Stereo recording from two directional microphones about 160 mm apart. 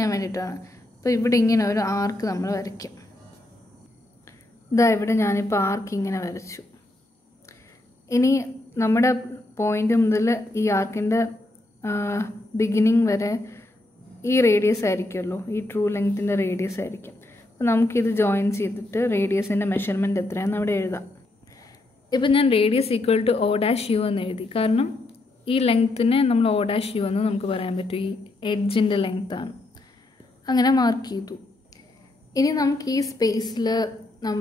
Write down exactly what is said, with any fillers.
വേണ്ടിയിട്ടാണ്. അപ്പോൾ ഇവിടെ ഇങ്ങനെ ഒരു ആർക്ക് നമ്മൾ വരയ്ക്കും. ഇതാ ഇവിടെ ഞാനിപ്പോൾ ആർക്ക് ഇങ്ങനെ വരച്ചു. ഇനി നമ്മുടെ പോയിന്റ് മുതൽ ഈ ആർക്കിൻ്റെ ബിഗിനിങ് വരെ ഈ റേഡിയസ് ആയിരിക്കുമല്ലോ, ഈ ട്രൂ ലെങ്ത്തിൻ്റെ റേഡിയസ് ആയിരിക്കും. അപ്പോൾ നമുക്കിത് ജോയിൻ ചെയ്തിട്ട് റേഡിയസിൻ്റെ മെഷർമെൻറ്റ് എത്രയാണെന്ന് അവിടെ എഴുതാം. ഇപ്പം ഞാൻ radius equal to O dash you എന്ന് എഴുതി. കാരണം ഈ ലെങ്ത്തിന് നമ്മൾ ഒ ഡാഷ് യു എന്ന് നമുക്ക് പറയാൻ പറ്റും, ഈ എഡ്ജിൻ്റെ ലെങ്ത്താണ്. അങ്ങനെ മാർക്ക് ചെയ്തു. ഇനി നമുക്ക് ഈ സ്പേസിൽ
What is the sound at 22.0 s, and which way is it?
A woman's voice, 25° left (ahead or behind).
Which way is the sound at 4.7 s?
15° left (ahead or behind).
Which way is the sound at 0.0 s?
20° left (ahead or behind).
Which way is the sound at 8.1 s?
20° left (ahead or behind).